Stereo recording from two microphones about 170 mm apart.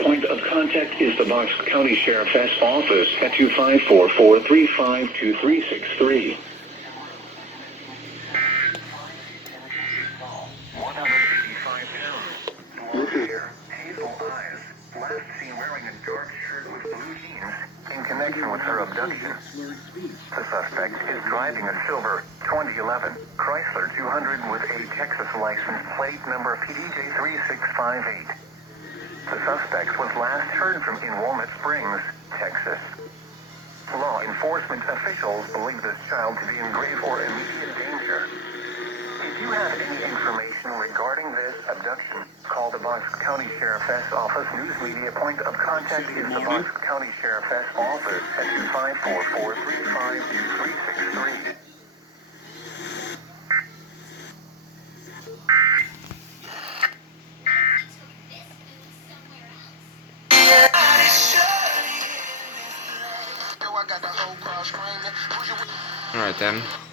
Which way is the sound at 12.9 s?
25° left (ahead or behind).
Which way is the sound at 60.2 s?
35° right (ahead or behind).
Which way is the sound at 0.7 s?
50° right (ahead or behind).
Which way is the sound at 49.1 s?
90° left.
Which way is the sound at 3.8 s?
40° right (ahead or behind).